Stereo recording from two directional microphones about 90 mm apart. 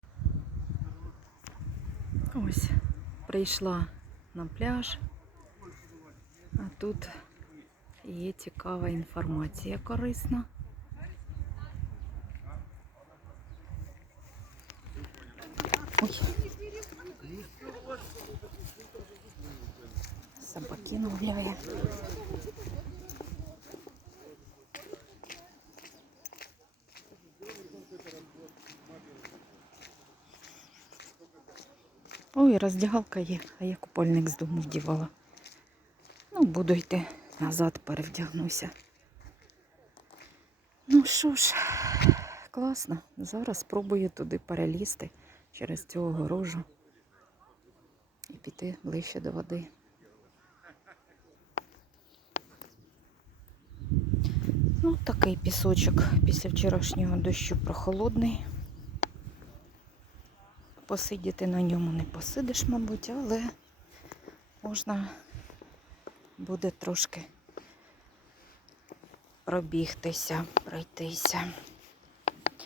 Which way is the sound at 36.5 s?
5° right (ahead or behind).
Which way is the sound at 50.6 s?
15° right (ahead or behind).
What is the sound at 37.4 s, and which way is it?
Speech, 25° right (ahead or behind).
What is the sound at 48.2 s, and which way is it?
Speech, 45° right (ahead or behind).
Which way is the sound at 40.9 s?
40° right (ahead or behind).